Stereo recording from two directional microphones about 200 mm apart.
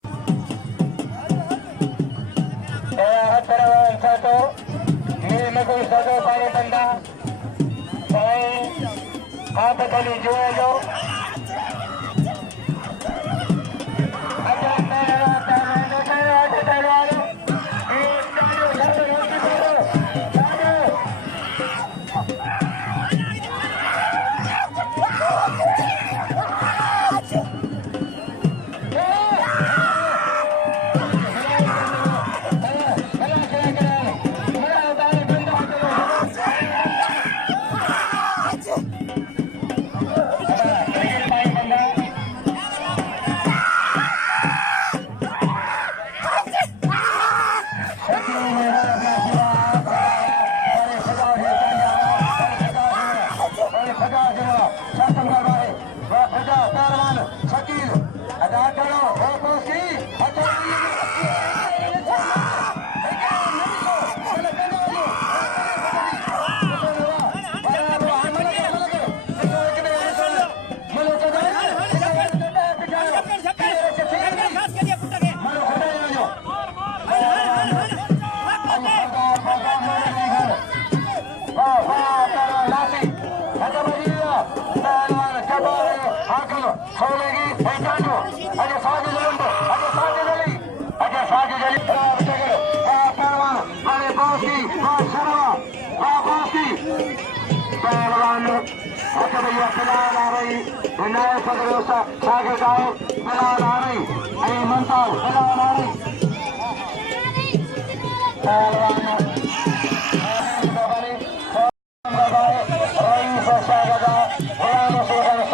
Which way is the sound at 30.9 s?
15° left (ahead or behind).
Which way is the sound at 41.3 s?
45° left (ahead or behind).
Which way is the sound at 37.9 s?
10° left (ahead or behind).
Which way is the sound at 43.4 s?
15° left (ahead or behind).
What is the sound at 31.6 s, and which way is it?
Music, 10° left (ahead or behind).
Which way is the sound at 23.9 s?
10° left (ahead or behind).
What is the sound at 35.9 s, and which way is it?
Music, 10° left (ahead or behind).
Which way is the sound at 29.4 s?
5° left (ahead or behind).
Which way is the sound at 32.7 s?
55° left (ahead or behind).